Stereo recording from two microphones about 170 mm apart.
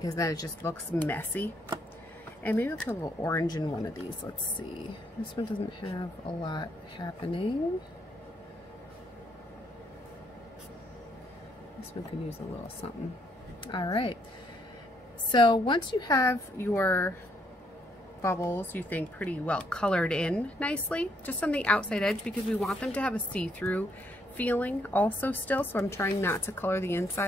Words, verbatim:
because then it just looks messy. And maybe I'll put a little orange in one of these. Let's see. This one doesn't have a lot happening. This one could use a little something. All right. So once you have your bubbles, you think, pretty well colored in nicely, just on the outside edge, because we want them to have a see-through feeling also still. So I'm trying not to color the inside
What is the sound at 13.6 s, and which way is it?
Speech, 25° left (ahead or behind).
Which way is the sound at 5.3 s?
30° left (ahead or behind).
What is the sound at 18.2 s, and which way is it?
Speech, 15° left (ahead or behind).